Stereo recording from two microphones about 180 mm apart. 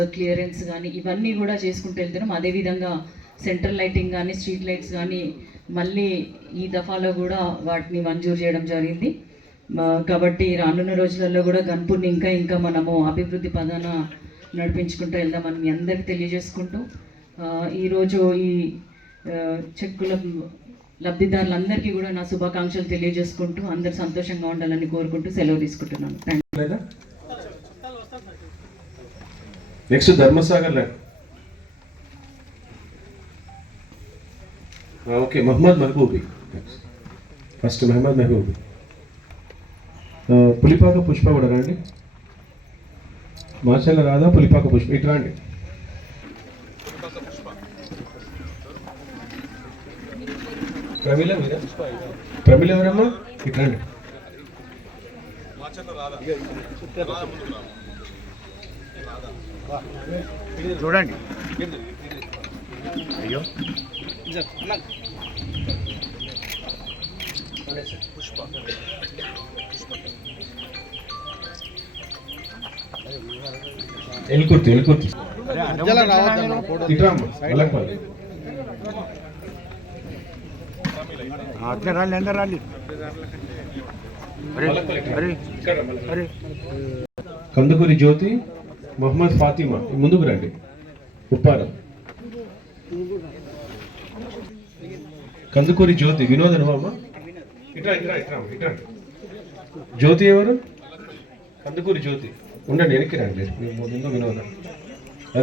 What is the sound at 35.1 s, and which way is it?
Speech, 60° right (ahead or behind).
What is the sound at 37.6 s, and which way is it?
Speech, 65° right (ahead or behind).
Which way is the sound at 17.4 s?
60° right (ahead or behind).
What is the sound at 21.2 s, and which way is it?
Speech, 65° right (ahead or behind).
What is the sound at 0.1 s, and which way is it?
A woman's voice, 60° right (ahead or behind).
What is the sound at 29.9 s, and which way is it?
Speech, 60° right (ahead or behind).